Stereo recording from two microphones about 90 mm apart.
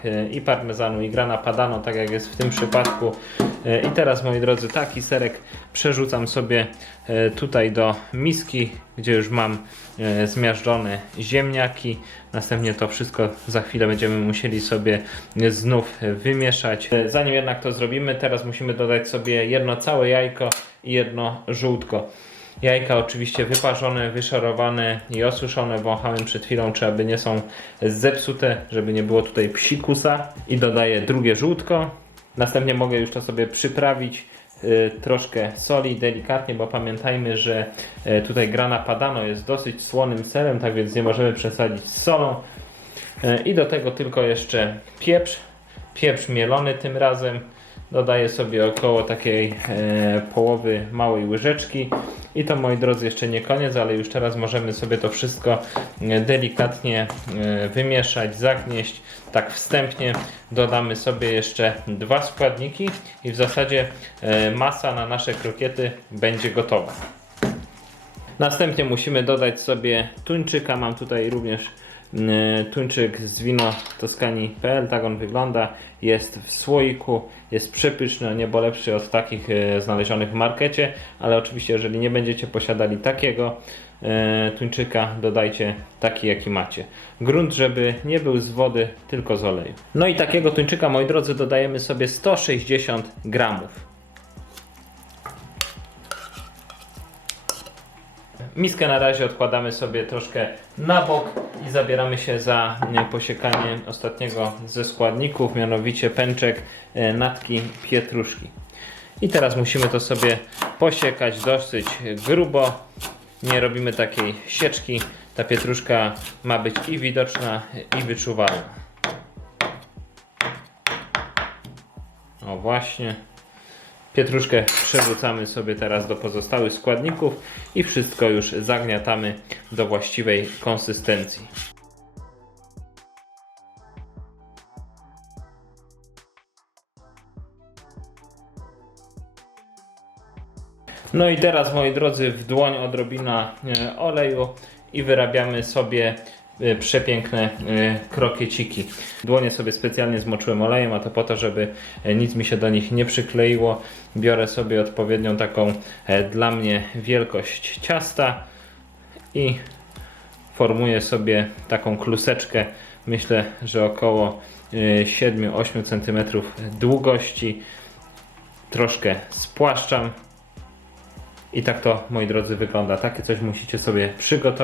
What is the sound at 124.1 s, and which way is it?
Cutlery, 20° left (ahead or behind).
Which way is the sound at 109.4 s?
15° left (ahead or behind).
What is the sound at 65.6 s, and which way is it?
Speech, 20° left (ahead or behind).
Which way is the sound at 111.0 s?
20° left (ahead or behind).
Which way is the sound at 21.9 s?
25° left (ahead or behind).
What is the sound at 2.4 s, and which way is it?
Speech, centre (ahead or behind).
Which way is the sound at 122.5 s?
25° left (ahead or behind).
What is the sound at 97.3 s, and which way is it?
Stir, centre (ahead or behind).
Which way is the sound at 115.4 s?
15° left (ahead or behind).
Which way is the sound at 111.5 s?
15° left (ahead or behind).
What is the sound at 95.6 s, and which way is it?
Stir, centre (ahead or behind).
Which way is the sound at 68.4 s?
20° left (ahead or behind).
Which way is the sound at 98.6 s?
20° left (ahead or behind).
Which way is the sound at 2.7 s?
20° left (ahead or behind).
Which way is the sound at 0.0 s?
20° left (ahead or behind).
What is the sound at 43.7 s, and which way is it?
Speech, 20° left (ahead or behind).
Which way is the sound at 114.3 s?
15° left (ahead or behind).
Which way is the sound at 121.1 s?
5° left (ahead or behind).